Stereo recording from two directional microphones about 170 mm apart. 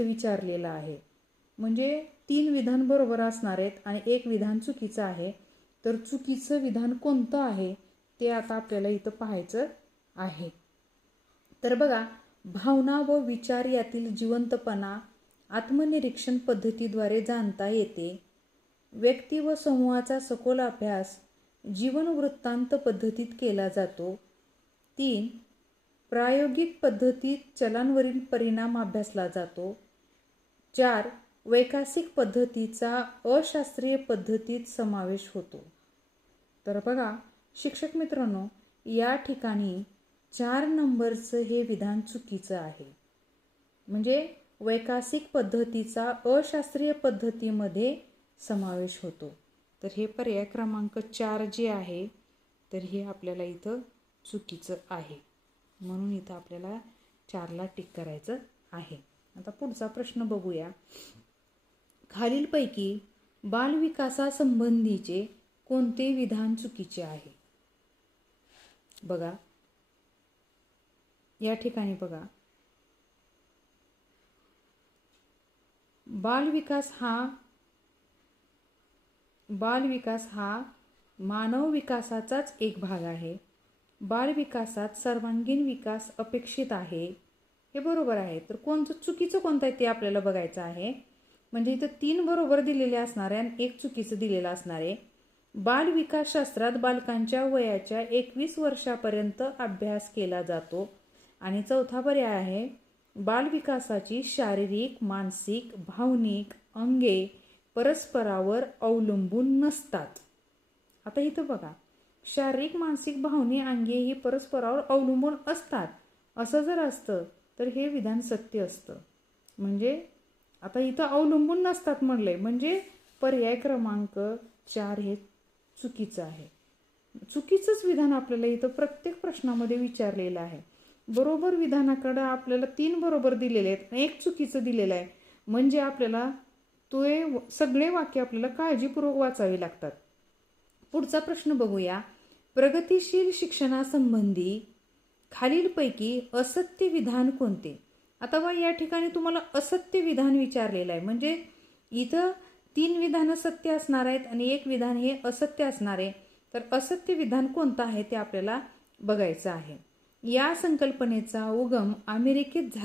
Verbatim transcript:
विचारलेलं आहे. म्हणजे तीन विधान बरोबर असणार आहेत आणि एक विधान चुकीचं आहे. तर चुकीचं विधान कोणतं आहे ते आता आपल्याला इथं पाहायचं आहे. तर बघा, भावना व विचार यातील जिवंतपणा आत्मनिरीक्षण पद्धतीद्वारे जाणता येते. व्यक्ती व समूहाचा सखोल अभ्यास जीवन वृत्तांत पद्धतीत केला जातो. तीन, प्रायोगिक पद्धतीत चलांवरील परिणाम अभ्यासला जातो. चार, वैकासिक पद्धतीचा अशास्त्रीय पद्धतीत समावेश होतो. तर बघा शिक्षक मित्रांनो, या ठिकाणी चार नंबरचं हे विधान चुकीचं आहे. म्हणजे वैकासिक पद्धतीचा अशास्त्रीय पद्धतीमध्ये समावेश होतो. तर हे पर्याय क्रमांक चार जे आहे तर हे आपल्याला इथं चुकीचं आहे. म्हणून इथं आपल्याला चारला टिक करायचं आहे. आता पुढचा प्रश्न बघूया. खालीलपैकी बालविकासासंबंधीचे कोणते विधान चुकीचे आहे? बघा या ठिकाणी बघा, बालविकास हा बालविकास हा मानव विकासाचाच एक भाग आहे. बालविकासात सर्वांगीण विकास अपेक्षित आहे. हे बरोबर आहे. तर कोणतं चुकीचं कोणतं आहे ते आपल्याला बघायचं आहे. म्हणजे इथं तीन बरोबर दिलेले असणार आहे आणि एक चुकीचं दिलेलं असणार आहे. बालविकास शास्त्रात बालकांच्या वयाच्या एकवीस वर्षापर्यंत अभ्यास केला जातो. आणि चौथा पर्याय आहे, बालविकासाची शारीरिक, मानसिक, भावनिक अंगे परस्परावर अवलंबून नसतात. आता इथं बघा, शारीरिक, मानसिक, भावनिक अंगे ही परस्परावर अवलंबून असतात असं जर असतं तर हे विधान सत्य असतं. म्हणजे आता इथं अवलंबून नसतात म्हणलंय, म्हणजे पर्याय क्रमांक चार हे चुकीचं आहे. चुकीचंच विधान आपल्याला इथं प्रत्येक प्रश्नामध्ये विचारलेलं आहे. बरोबर विधानाकडे आपल्याला तीन बरोबर दिलेले आहेत, एक चुकीचं दिलेलं आहे. म्हणजे आपल्याला तो सगळे वाक्य आपल्याला काळजीपूर्वक वाचावे लागतात. पुढचा प्रश्न बघूया. प्रगतिशील शिक्षणासंबंधी खालीलपैकी असत्य विधान कोणते? आता बा या ठिकाणी तुम्हाला असत्य विधान विचारलेलं आहे. म्हणजे इथं तीन विधानं सत्य असणार आहेत आणि एक विधान हे असत्य असणार आहे. तर असत्य विधान कोणतं आहे ते आपल्याला बघायचं आहे. या संकल्पनेचा उगम अमेरिकेत झाला.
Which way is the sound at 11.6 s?
15° left (ahead or behind).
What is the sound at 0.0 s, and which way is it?
A woman's voice, 15° left (ahead or behind).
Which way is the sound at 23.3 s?
15° left (ahead or behind).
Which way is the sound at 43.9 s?
15° left (ahead or behind).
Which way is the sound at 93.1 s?
15° left (ahead or behind).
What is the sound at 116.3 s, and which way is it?
Speech, 10° left (ahead or behind).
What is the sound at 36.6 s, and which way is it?
Speech, 15° left (ahead or behind).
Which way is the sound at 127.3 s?
10° left (ahead or behind).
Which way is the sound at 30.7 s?
15° left (ahead or behind).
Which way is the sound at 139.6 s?
10° left (ahead or behind).